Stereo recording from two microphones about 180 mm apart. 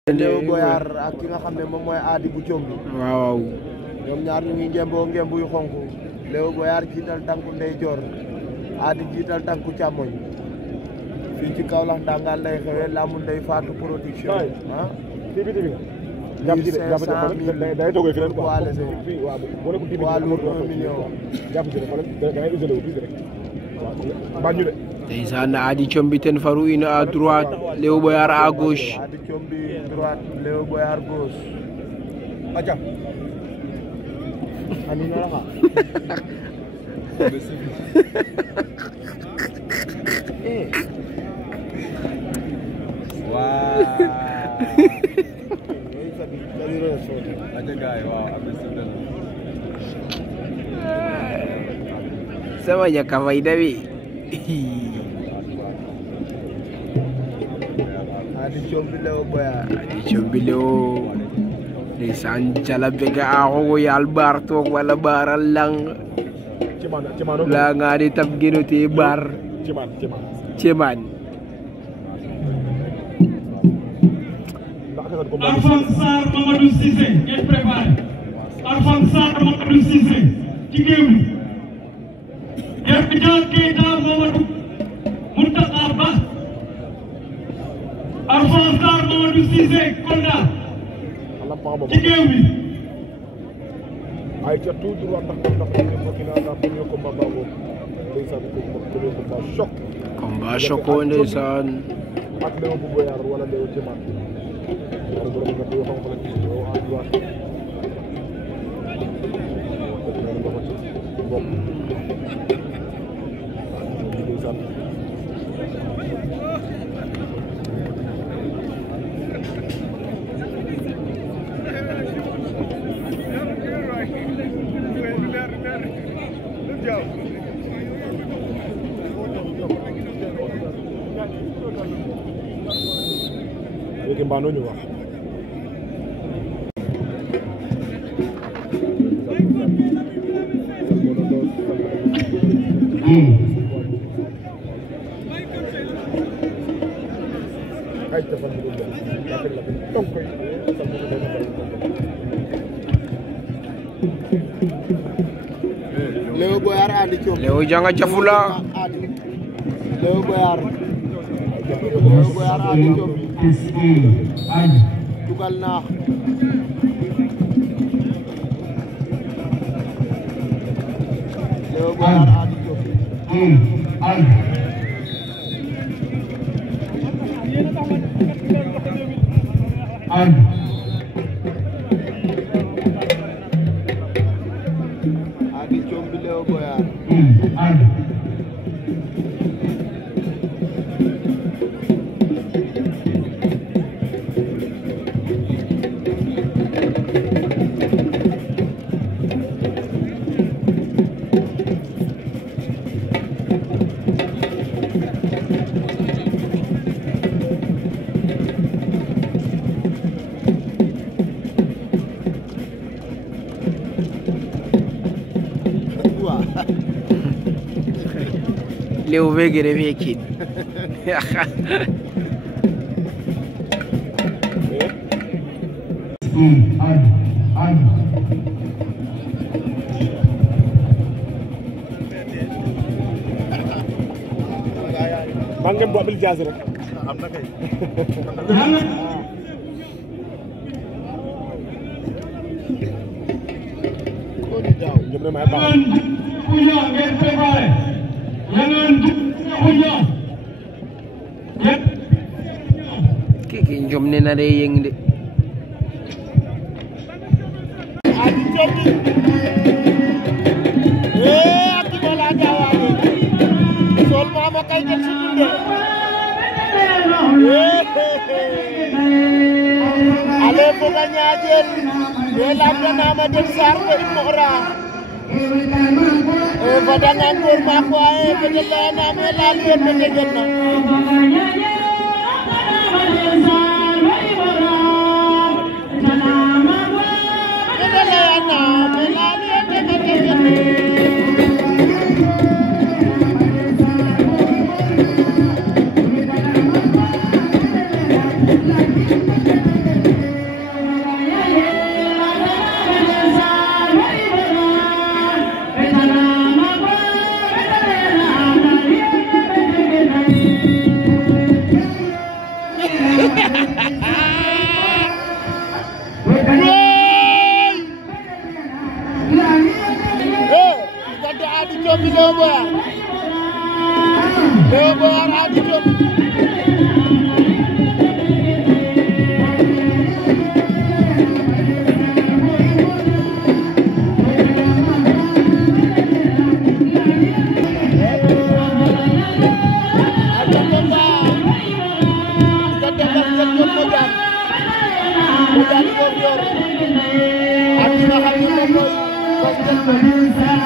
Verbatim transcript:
Ndéw Goyar ak ki nga xam ne moom mooy Adi bu Combi. waaw ñoom ñaar ñu ngi ngemboo ngembu yu xonk. Ndéw Goyar jiital tànku ndeyjoor Adi jiital tànku càmmoñ. fii ci Kaolack Ndangaan lay xewee lambu Ndeye Fatou production. ah fii bi tamit. jàpp ci jàpp ci day day toogee fii quoi waaw boo nekkul poids lourd un million. jàpp ci rek da ngay isolé wu rek waaw bañu de. ndeysaan Adi Combi ten faru ina à droite Ndéw Goyar à gauche. Adi Combi droite Ndéw Goyar gauche. aja ani na la eh waaw aja gaay waaw sama ñaka fay dawi Adi Combi Ndéw Goyar Adi Combi Ndéw ndeysaan cala bega a xogo yaal baar toog wala baaral lang la nga di tab geno te baar ceman Alphonse Sarr Mamadou Cissé ngeen préparé Alphonse Sarr Mamadou Cissé ci géew bi Hermidiane Keita Mamadou Mountakha Ba Alphonse Sarr Mamadou Cissé Kolda ci géew bi ay ca tout droit ndax ndax Burkina Faso premier combat babo ndeysaan premier combat choc combat choc ko ndeysaan ak Ndéw bu Goyar wala Ndéw ci mat wala borom nga yo xam ko ci yo à droite bok ndeysaan léegi mbaa noo ñu wax ay tafal bu do la la tok koy sa mo do Ndéw Goyar Adi Combi Ndéw janga jafula Ndéw Goyar Ndéw Goyar Adi Combi dugal naax Ndéw Goyar Adi Combi Adi combile o boyar. Leo vegere vekin. Hmm. An. An. Bangem bo abil jazz rek. Amna kay. Ko di daw, ñom na may baax. Ku ya ngeen préparé. Kiki njom ne na day yeng de adi jomi eh ati bala jawa sol mama kay den ci dundé ale ko ga ñaajel de la dana ma dem sar ko mora eh badangan tur ma ko ay bedel na me la lion bedel na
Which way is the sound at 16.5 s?
70° left (ahead or behind).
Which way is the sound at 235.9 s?
45° right (ahead or behind).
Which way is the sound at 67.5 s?
Centre (ahead or behind).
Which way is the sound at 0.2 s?
70° left (ahead or behind).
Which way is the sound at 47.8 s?
70° left (ahead or behind).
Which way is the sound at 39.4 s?
25° left (ahead or behind).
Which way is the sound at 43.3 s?
70° left (ahead or behind).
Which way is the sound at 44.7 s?
5° left (ahead or behind).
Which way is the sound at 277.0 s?
50° left (ahead or behind).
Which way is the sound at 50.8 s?
5° right (ahead or behind).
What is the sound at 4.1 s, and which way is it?
A man's voice, 65° left (ahead or behind).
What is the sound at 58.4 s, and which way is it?
Speech, 65° left (ahead or behind).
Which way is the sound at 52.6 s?
Centre (ahead or behind).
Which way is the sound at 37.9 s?
25° left (ahead or behind).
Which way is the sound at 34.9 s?
60° left (ahead or behind).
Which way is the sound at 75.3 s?
40° left (ahead or behind).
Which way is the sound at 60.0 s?
5° left (ahead or behind).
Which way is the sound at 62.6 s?
5° left (ahead or behind).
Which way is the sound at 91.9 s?
40° left (ahead or behind).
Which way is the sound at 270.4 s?
40° left (ahead or behind).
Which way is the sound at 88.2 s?
40° left (ahead or behind).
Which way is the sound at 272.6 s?
45° left (ahead or behind).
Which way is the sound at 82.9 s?
40° left (ahead or behind).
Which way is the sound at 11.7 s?
60° left (ahead or behind).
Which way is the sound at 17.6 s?
35° right (ahead or behind).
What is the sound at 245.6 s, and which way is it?
A man's voice, 80° left.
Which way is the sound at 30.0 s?
60° left (ahead or behind).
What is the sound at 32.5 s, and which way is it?
Speech, 75° left (ahead or behind).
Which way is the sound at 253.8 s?
10° right (ahead or behind).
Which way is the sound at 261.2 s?
40° left (ahead or behind).